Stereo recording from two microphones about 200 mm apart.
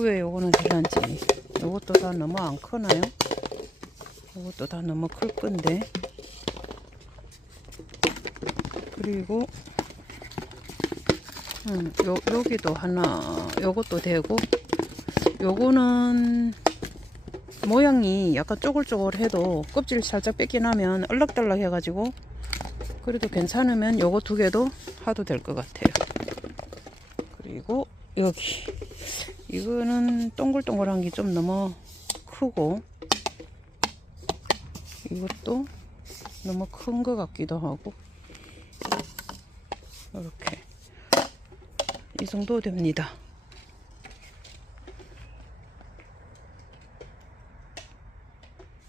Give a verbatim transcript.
왜 요거는 잘난지. 요것도 다 너무 안 크나요? 요것도 다 너무 클 건데. 그리고 음, 요, 여기도 하나, 요것도 되고, 요거는 모양이 약간 쪼글쪼글해도 껍질 살짝 뺏긴 하면 얼락달락 해가지고 그래도 괜찮으면 요거 두 개도 하도 될 것 같아요. 그리고 여기 이거는 동글동글한 게 좀 너무 크고, 이것도 너무 큰 것 같기도 하고, 이렇게 이 정도 됩니다.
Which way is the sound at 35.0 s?
30° left (ahead or behind).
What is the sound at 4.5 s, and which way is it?
Speech, 10° left (ahead or behind).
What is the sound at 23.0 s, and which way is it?
Speech, 20° left (ahead or behind).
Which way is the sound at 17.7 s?
20° left (ahead or behind).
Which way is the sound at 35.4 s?
20° left (ahead or behind).